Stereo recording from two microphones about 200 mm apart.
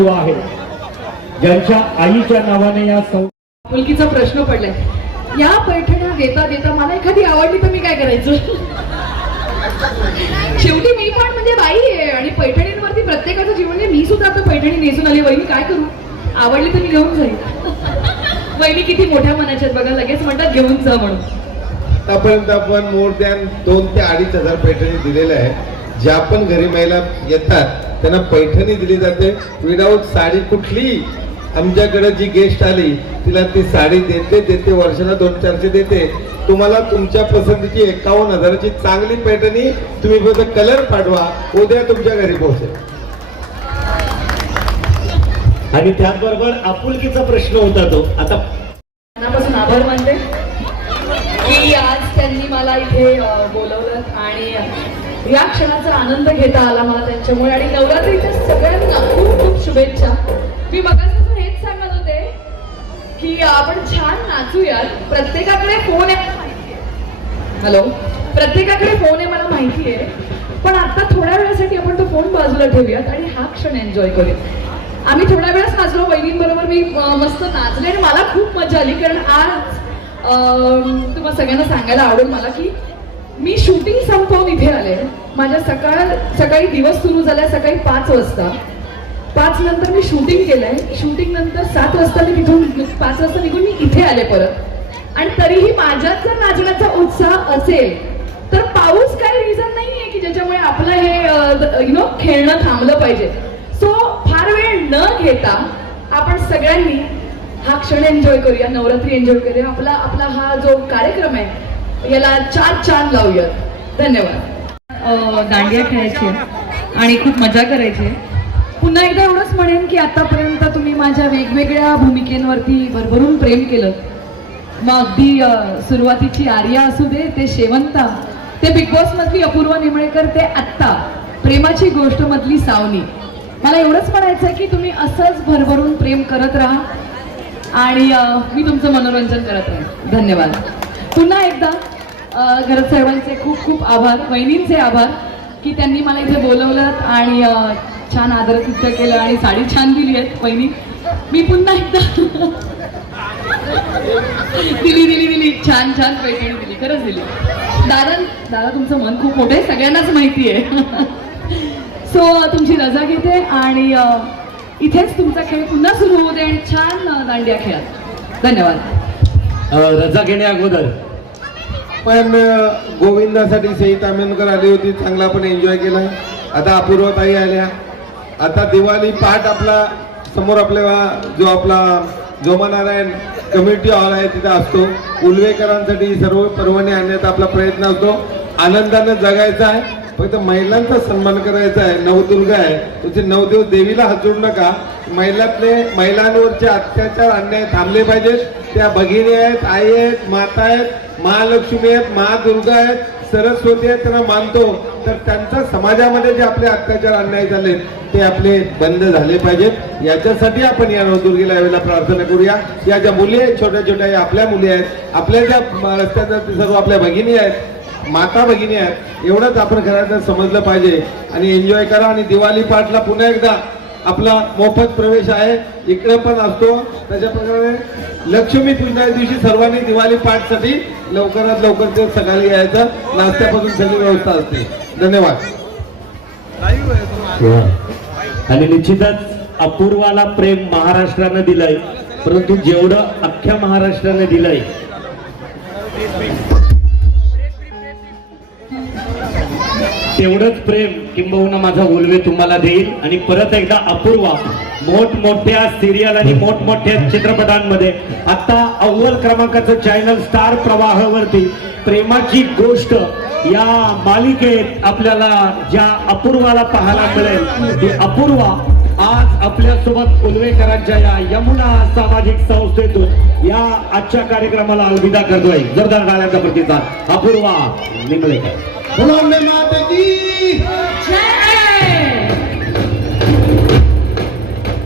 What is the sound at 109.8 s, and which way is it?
A man's voice, 50° left (ahead or behind).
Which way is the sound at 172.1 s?
50° left (ahead or behind).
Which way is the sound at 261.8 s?
50° left (ahead or behind).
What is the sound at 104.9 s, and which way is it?
A man's voice, 50° left (ahead or behind).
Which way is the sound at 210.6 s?
50° left (ahead or behind).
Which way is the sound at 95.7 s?
50° left (ahead or behind).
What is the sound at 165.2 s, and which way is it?
A woman's voice, 50° left (ahead or behind).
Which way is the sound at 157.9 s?
50° left (ahead or behind).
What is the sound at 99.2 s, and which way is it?
A man's voice, 50° left (ahead or behind).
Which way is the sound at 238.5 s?
50° left (ahead or behind).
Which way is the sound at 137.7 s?
50° left (ahead or behind).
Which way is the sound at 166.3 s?
50° left (ahead or behind).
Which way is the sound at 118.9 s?
50° left (ahead or behind).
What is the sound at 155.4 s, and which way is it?
A woman's voice, 50° left (ahead or behind).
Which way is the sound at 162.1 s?
50° left (ahead or behind).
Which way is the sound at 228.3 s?
50° left (ahead or behind).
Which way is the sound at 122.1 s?
50° left (ahead or behind).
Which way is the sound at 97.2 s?
50° left (ahead or behind).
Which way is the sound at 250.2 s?
50° left (ahead or behind).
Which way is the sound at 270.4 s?
50° left (ahead or behind).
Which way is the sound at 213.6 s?
50° left (ahead or behind).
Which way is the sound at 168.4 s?
55° left (ahead or behind).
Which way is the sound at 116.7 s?
50° left (ahead or behind).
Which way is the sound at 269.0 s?
50° left (ahead or behind).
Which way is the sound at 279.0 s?
50° left (ahead or behind).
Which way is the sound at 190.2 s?
50° left (ahead or behind).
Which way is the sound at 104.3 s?
50° left (ahead or behind).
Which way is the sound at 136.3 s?
50° left (ahead or behind).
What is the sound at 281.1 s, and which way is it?
Music, 50° left (ahead or behind).